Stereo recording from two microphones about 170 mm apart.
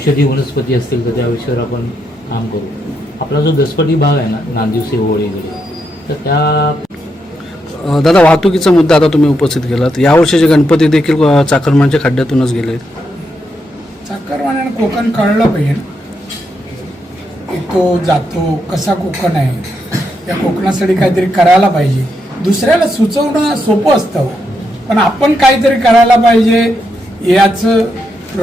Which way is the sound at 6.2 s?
65° left (ahead or behind).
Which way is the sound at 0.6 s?
70° left (ahead or behind).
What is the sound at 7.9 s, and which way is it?
Speech, centre (ahead or behind).